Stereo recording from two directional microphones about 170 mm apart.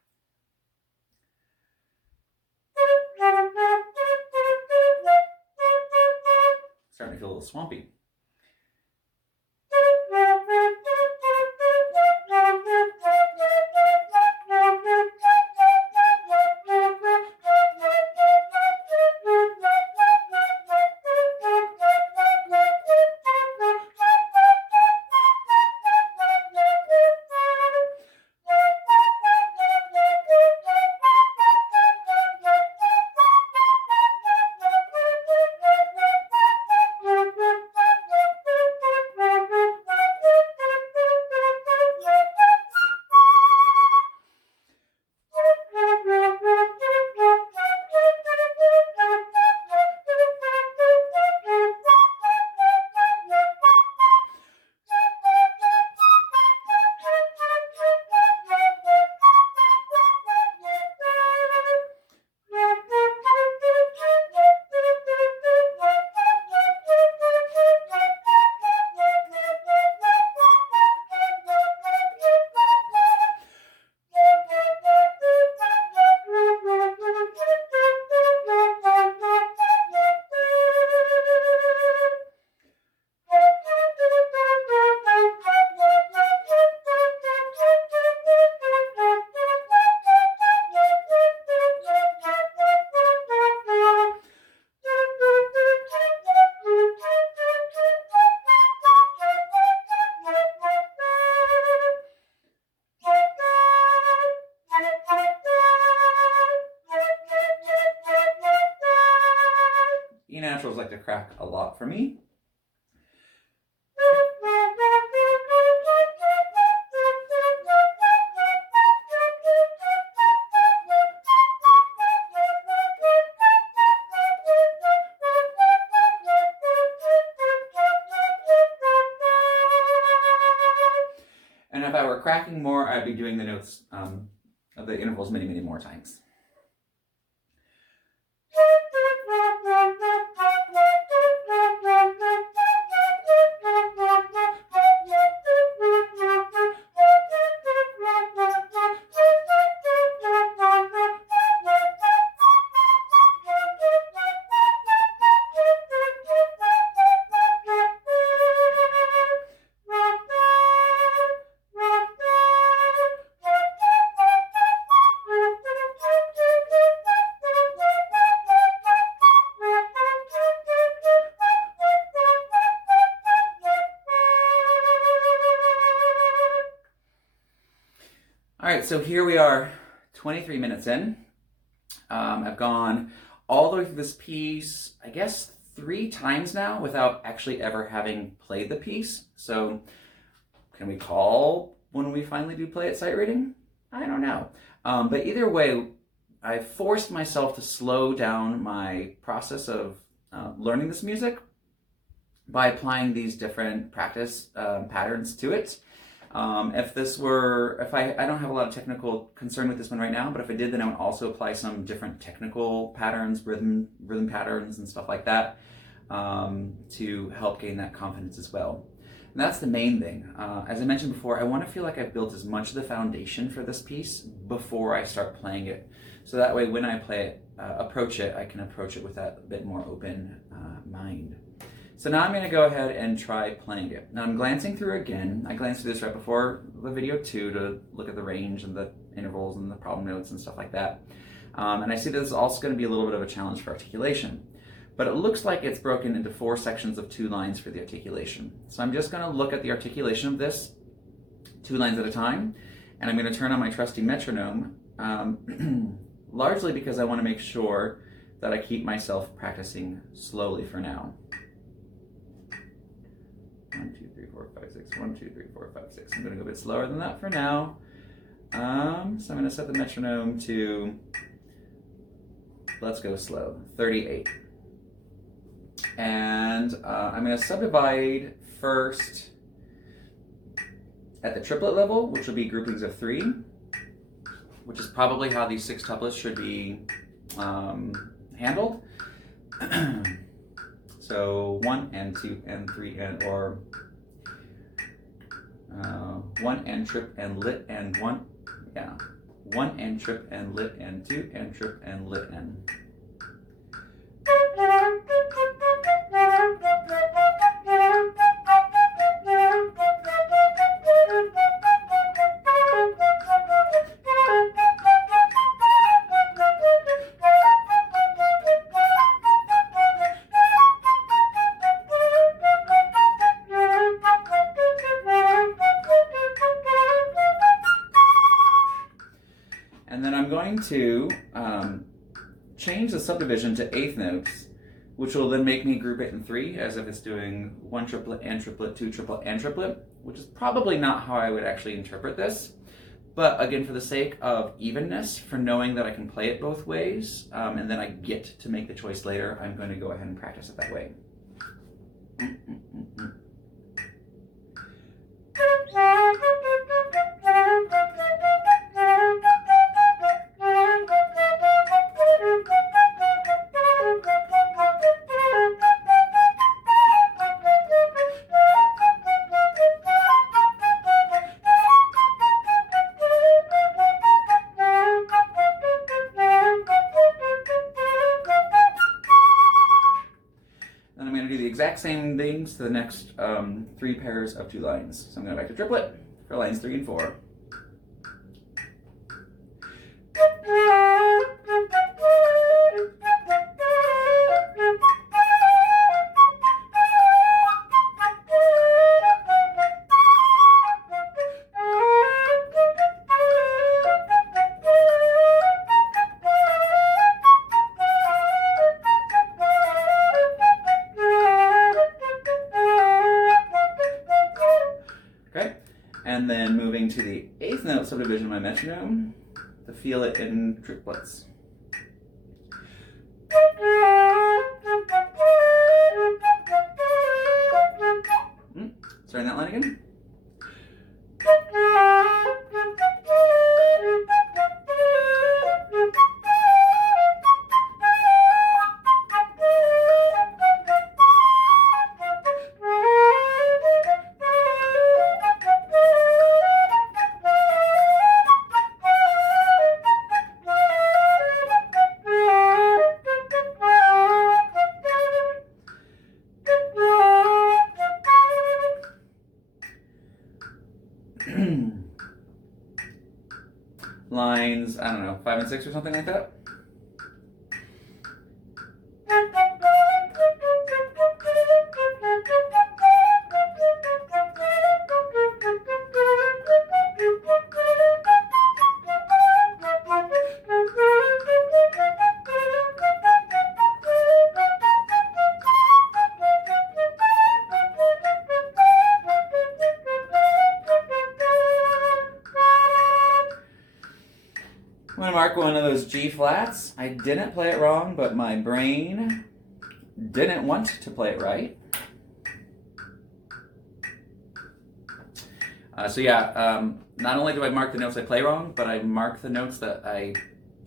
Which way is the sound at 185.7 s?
10° left (ahead or behind).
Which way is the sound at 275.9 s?
15° left (ahead or behind).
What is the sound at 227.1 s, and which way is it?
Speech, 10° left (ahead or behind).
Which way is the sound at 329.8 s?
20° left (ahead or behind).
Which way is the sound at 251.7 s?
15° left (ahead or behind).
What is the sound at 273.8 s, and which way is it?
Speech, 15° left (ahead or behind).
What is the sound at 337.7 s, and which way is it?
Speech, 10° left (ahead or behind).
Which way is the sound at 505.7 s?
5° left (ahead or behind).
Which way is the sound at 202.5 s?
10° left (ahead or behind).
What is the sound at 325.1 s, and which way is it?
Flute, centre (ahead or behind).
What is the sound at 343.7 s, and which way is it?
Speech, 5° left (ahead or behind).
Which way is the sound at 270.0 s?
15° left (ahead or behind).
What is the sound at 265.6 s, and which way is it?
Speech, 15° left (ahead or behind).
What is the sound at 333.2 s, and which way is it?
Speech, 15° left (ahead or behind).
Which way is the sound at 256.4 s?
15° left (ahead or behind).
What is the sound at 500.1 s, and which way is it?
Speech, 15° left (ahead or behind).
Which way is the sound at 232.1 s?
10° left (ahead or behind).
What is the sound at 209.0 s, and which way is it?
Speech, 15° left (ahead or behind).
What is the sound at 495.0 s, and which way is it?
Speech, 20° left (ahead or behind).